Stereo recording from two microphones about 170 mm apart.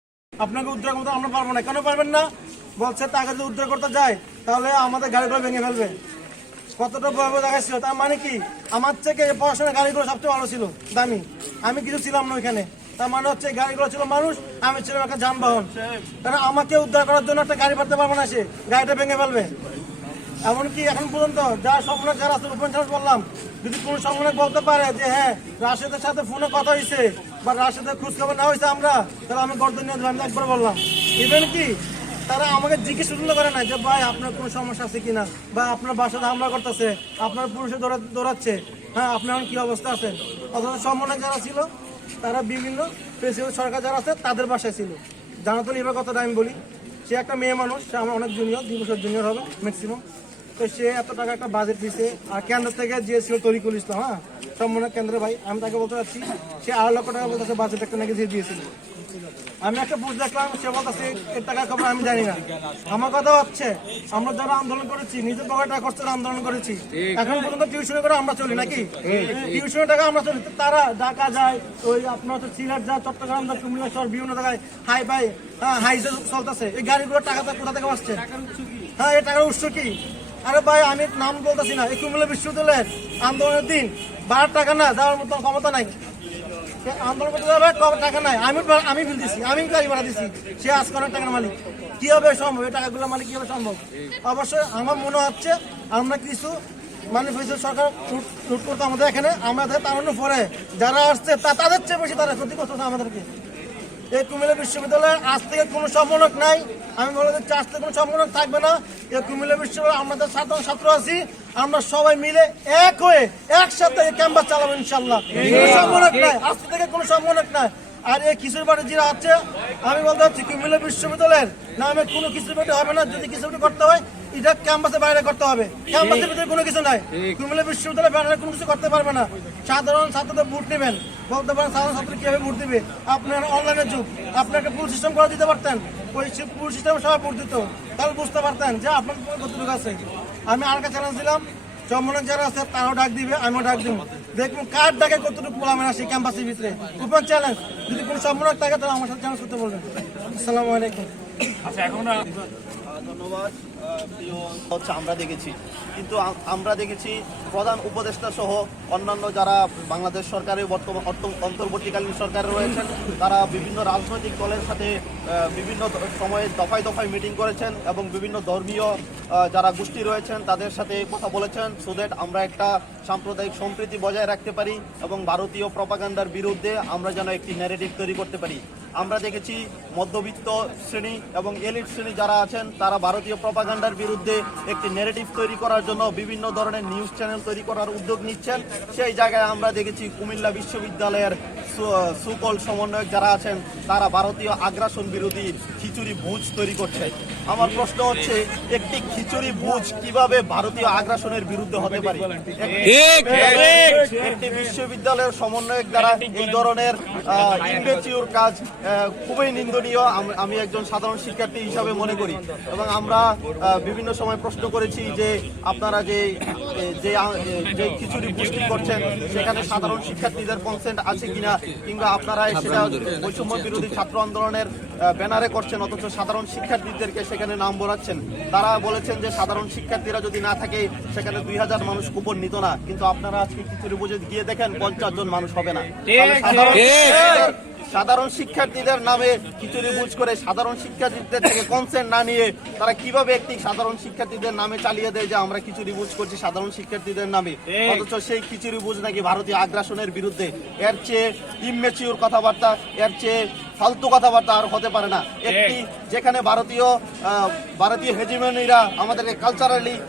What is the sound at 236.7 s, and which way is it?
Speech, 40° right (ahead or behind).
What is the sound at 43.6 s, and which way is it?
A man's voice, centre (ahead or behind).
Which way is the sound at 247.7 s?
25° right (ahead or behind).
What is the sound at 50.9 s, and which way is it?
A man's voice, 5° left (ahead or behind).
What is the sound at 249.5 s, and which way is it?
A man's voice, centre (ahead or behind).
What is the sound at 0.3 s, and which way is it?
A man's voice, 10° left (ahead or behind).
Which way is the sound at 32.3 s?
10° left (ahead or behind).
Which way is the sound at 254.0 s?
Centre (ahead or behind).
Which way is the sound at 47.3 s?
Centre (ahead or behind).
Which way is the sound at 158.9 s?
10° left (ahead or behind).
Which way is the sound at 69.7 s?
5° left (ahead or behind).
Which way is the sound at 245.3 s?
Centre (ahead or behind).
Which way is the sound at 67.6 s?
Centre (ahead or behind).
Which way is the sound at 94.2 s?
Centre (ahead or behind).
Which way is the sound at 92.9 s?
10° right (ahead or behind).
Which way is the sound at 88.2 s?
5° left (ahead or behind).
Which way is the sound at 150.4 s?
Centre (ahead or behind).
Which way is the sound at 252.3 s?
20° left (ahead or behind).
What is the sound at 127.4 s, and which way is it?
A man's voice, centre (ahead or behind).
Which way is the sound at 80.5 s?
10° left (ahead or behind).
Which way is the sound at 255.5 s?
20° right (ahead or behind).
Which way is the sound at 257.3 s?
20° left (ahead or behind).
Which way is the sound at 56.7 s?
Centre (ahead or behind).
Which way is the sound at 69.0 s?
90° left.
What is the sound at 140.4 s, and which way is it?
A man's voice, centre (ahead or behind).